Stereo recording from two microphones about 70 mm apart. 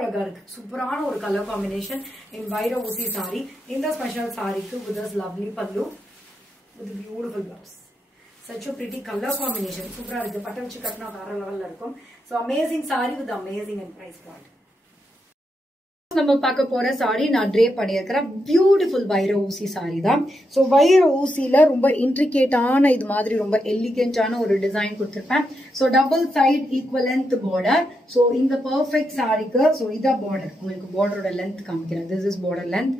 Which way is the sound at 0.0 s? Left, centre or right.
Centre.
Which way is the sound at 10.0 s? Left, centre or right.
Left.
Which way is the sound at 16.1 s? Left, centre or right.
Centre.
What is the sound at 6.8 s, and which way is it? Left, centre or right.
A woman's voice, centre.